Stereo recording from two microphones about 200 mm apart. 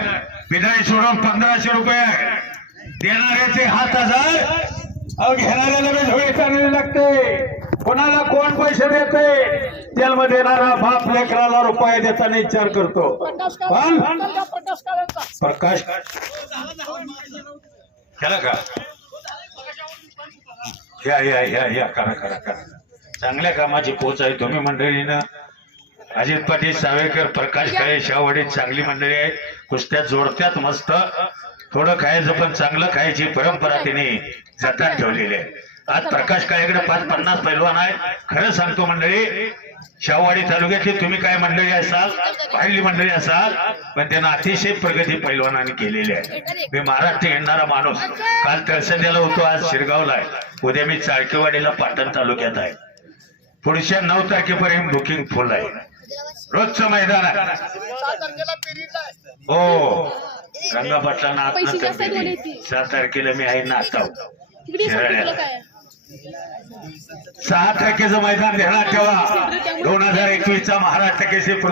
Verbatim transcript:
विधान सोडून पंधराशे रुपये देणाऱ्याचे हात हजार अहो घेणाऱ्याला झोळी चालली लागते. कोणाला कोण पैसे देते जन्म देणारा बाप लेकराला रुपये देताना विचार करतो. पण प्रकाश केला का या या या या करा करा करा चांगल्या कामाची पोच आहे. तुम्ही मंडळीनं अजित पाटील सावेकर प्रकाश काळे शावडी चांगली मंडळी आहे. कुस्त्या जोडत्यात मस्त. थोडं खायचं पण चांगलं खायची परंपरा तिने जतन ठेवलेली आहे. आज प्रकाश काळेकडे पाच पन्नास पैलवान आहे. खरं सांगतो मंडळी शाहूवाडी तालुक्यातली तुम्ही काय मंडळी असाल पाहिली मंडळी असाल पण त्यांना अतिशय प्रगती पैलवानांनी केलेली आहे. मी महाराष्ट्र येणारा माणूस काल तळसंद्याला होतो आज शिरगावला आहे. उद्या मी चाळकेवाडीला पाटण तालुक्यात आहे. पुढच्या नऊ तारखेपर्यंत बुकिंग फुल आहे. रोजचं मैदान आहे. हो रंगापाटला नाथ सात तारखेला मी आहे नाताव सहा तारखेचं मैदान देणार तेव्हा दोन हजार एकवीस चा महाराष्ट्र केसरी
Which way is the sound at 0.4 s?
50° left (ahead or behind).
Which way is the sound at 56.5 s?
55° left (ahead or behind).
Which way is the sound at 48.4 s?
50° left (ahead or behind).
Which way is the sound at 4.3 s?
25° left (ahead or behind).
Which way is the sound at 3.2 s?
50° left (ahead or behind).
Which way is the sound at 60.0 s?
60° right (ahead or behind).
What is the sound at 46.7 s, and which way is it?
A man's voice, 55° left (ahead or behind).